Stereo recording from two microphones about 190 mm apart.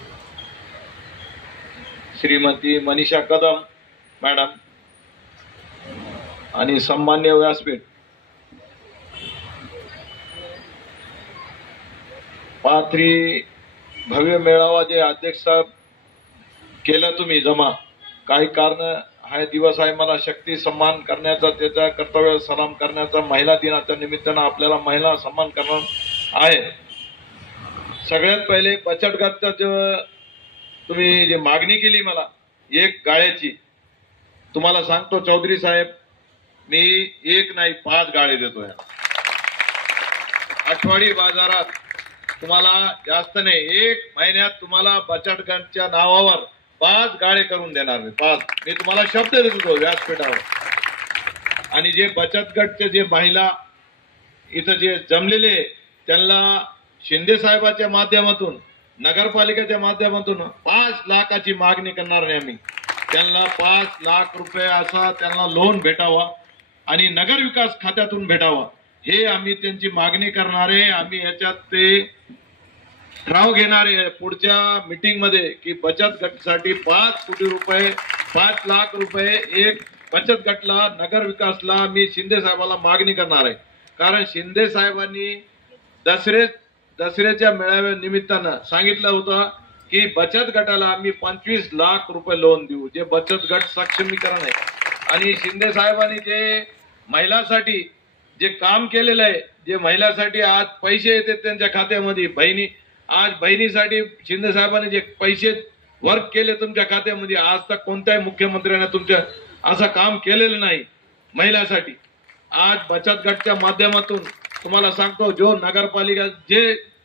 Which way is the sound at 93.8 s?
50° right (ahead or behind).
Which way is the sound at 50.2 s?
45° right (ahead or behind).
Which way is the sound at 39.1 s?
55° right (ahead or behind).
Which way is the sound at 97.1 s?
45° left (ahead or behind).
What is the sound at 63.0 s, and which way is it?
A man's voice, 45° left (ahead or behind).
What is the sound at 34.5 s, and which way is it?
Speech, 45° left (ahead or behind).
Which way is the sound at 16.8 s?
40° left (ahead or behind).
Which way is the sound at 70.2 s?
45° left (ahead or behind).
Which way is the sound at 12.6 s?
45° left (ahead or behind).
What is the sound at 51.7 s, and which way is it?
A man's voice, 45° left (ahead or behind).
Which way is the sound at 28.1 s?
45° left (ahead or behind).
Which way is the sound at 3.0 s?
45° left (ahead or behind).